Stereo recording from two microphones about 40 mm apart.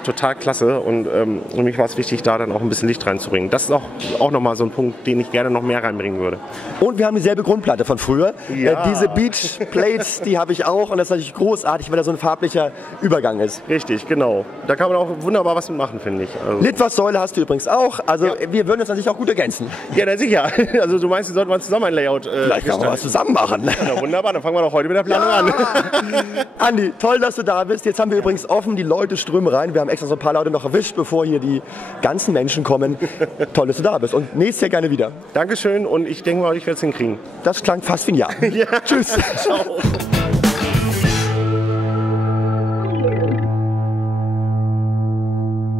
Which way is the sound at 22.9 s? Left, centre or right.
Left.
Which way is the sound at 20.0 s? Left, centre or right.
Left.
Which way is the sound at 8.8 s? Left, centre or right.
Left.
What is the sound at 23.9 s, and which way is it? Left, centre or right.
A man's voice, left.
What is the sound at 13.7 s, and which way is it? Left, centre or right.
A man's voice, left.